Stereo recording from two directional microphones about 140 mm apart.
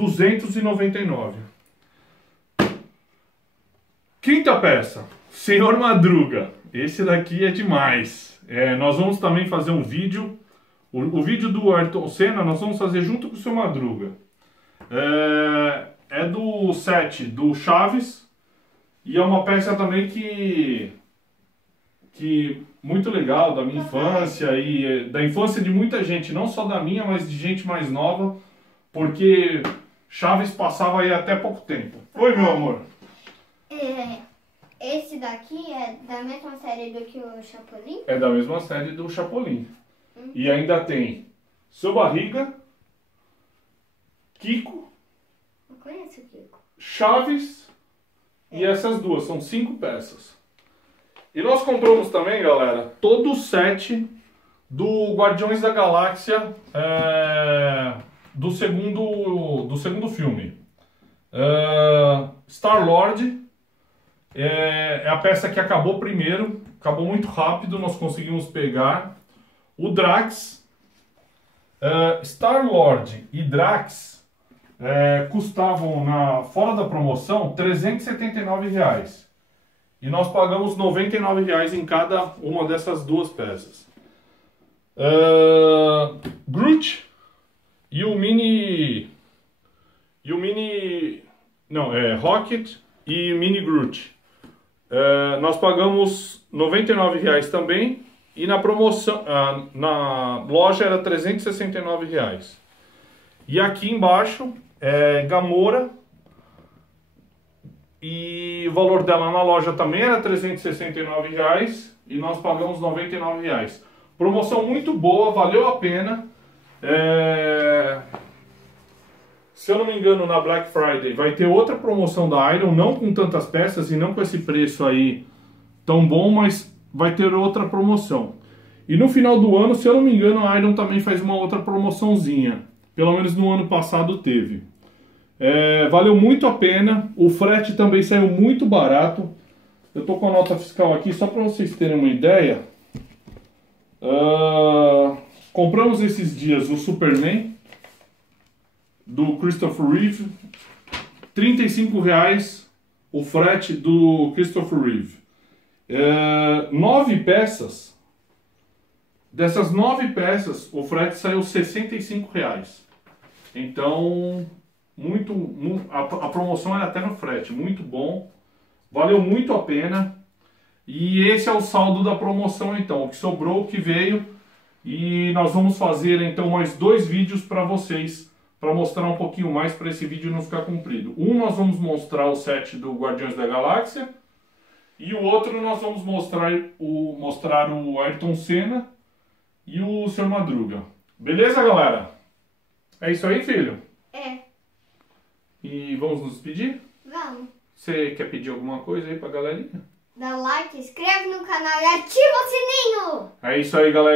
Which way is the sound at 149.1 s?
50° right (ahead or behind).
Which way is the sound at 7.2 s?
Centre (ahead or behind).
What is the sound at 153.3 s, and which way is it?
Speech, 55° right (ahead or behind).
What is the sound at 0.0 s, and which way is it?
Speech, 20° left (ahead or behind).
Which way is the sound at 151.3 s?
50° right (ahead or behind).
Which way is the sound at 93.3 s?
20° right (ahead or behind).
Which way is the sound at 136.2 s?
55° right (ahead or behind).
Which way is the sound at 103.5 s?
15° right (ahead or behind).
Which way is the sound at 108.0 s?
10° right (ahead or behind).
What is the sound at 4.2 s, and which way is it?
Speech, centre (ahead or behind).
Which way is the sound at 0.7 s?
Centre (ahead or behind).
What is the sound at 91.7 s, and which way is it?
Speech, 10° right (ahead or behind).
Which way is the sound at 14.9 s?
10° right (ahead or behind).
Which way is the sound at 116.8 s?
15° right (ahead or behind).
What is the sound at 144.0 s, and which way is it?
Speech, 50° right (ahead or behind).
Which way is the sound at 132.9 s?
70° right (ahead or behind).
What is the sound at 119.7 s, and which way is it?
Speech, 35° right (ahead or behind).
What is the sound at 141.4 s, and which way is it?
Speech, 45° right (ahead or behind).